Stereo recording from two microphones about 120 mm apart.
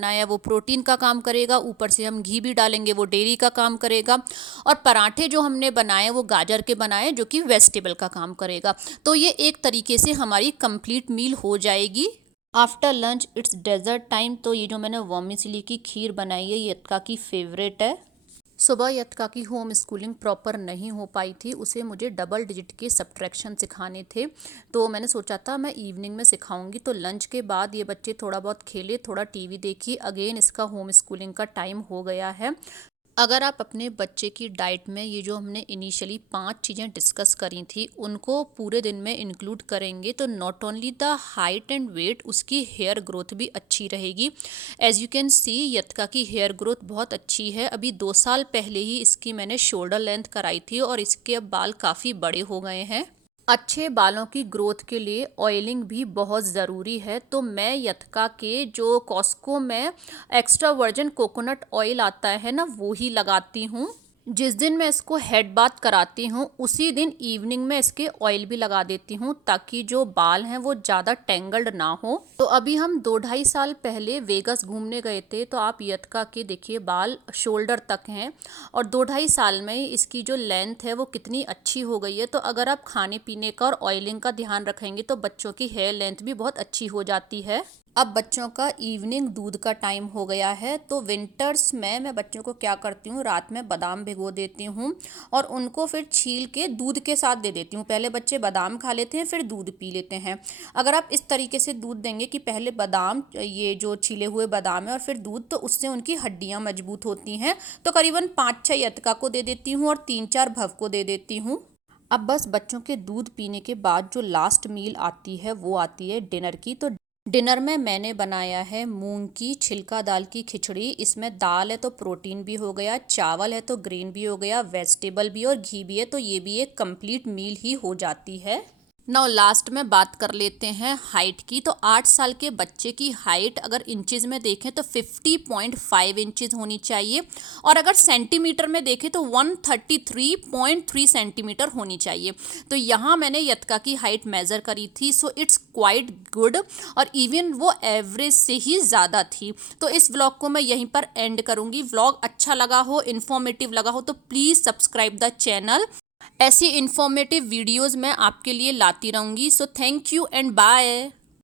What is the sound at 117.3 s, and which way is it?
Speech, 40° right (ahead or behind).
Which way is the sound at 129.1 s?
45° right (ahead or behind).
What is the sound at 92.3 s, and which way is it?
A woman's voice, 25° right (ahead or behind).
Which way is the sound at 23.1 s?
30° right (ahead or behind).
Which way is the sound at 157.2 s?
55° right (ahead or behind).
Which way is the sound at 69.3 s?
30° right (ahead or behind).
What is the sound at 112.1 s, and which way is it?
A woman's voice, 35° right (ahead or behind).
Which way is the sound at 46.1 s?
25° right (ahead or behind).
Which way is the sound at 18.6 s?
35° right (ahead or behind).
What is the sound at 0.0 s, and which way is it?
Speech, 70° right (ahead or behind).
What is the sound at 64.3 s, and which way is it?
A woman's voice, 35° right (ahead or behind).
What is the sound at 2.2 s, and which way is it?
A woman's voice, 65° right (ahead or behind).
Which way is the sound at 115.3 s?
30° right (ahead or behind).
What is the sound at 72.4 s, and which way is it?
A woman's voice, 40° right (ahead or behind).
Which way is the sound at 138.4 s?
35° right (ahead or behind).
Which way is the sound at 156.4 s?
55° right (ahead or behind).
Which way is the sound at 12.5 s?
25° right (ahead or behind).